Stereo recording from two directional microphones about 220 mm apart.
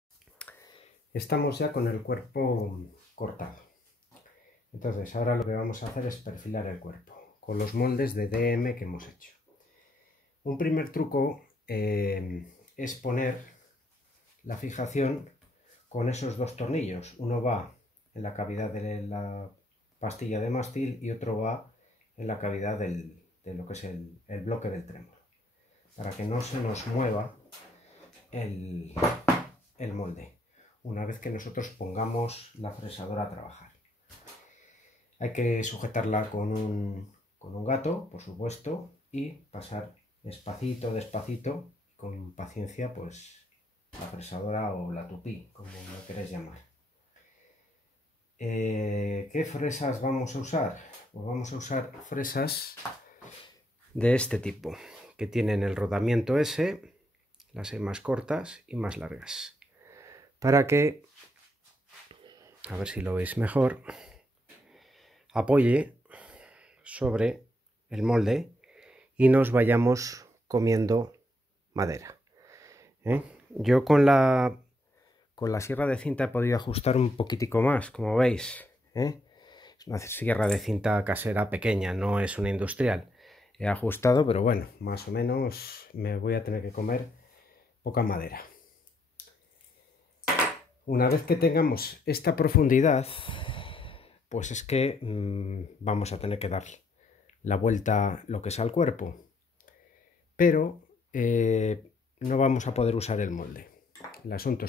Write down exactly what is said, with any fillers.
Estamos ya con el cuerpo cortado. Entonces ahora lo que vamos a hacer es perfilar el cuerpo con los moldes de D M que hemos hecho. Un primer truco eh, es poner la fijación con esos dos tornillos. Uno va en la cavidad de la pastilla de mástil y otro va en la cavidad del, de lo que es el, el bloque del trémolo, para que no se nos mueva el, el molde una vez que nosotros pongamos la fresadora a trabajar. Hay que sujetarla con un, con un gato, por supuesto, y pasar despacito, despacito, con paciencia, pues la fresadora o la tupí, como lo queréis llamar. Eh, ¿Qué fresas vamos a usar? Pues vamos a usar fresas de este tipo, que tienen el rodamiento S, las hay más cortas y más largas, para que, a ver si lo veis mejor, apoye sobre el molde y nos vayamos comiendo madera. ¿Eh? Yo con la, con la sierra de cinta he podido ajustar un poquitico más, como veis. ¿eh? Es una sierra de cinta casera pequeña, no es una industrial. He ajustado, pero bueno, más o menos me voy a tener que comer poca madera. Una vez que tengamos esta profundidad, pues es que mmm, vamos a tener que dar la vuelta lo que es al cuerpo, pero eh, no vamos a poder usar el molde. El asunto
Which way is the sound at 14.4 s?
35° left (ahead or behind).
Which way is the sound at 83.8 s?
10° left (ahead or behind).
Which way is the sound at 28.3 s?
30° left (ahead or behind).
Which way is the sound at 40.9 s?
30° left (ahead or behind).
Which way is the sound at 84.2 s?
35° left (ahead or behind).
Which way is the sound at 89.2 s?
45° left (ahead or behind).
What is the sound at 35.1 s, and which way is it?
Speech, 35° left (ahead or behind).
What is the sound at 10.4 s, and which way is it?
Speech, 40° left (ahead or behind).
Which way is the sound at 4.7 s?
35° left (ahead or behind).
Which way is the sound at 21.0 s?
30° left (ahead or behind).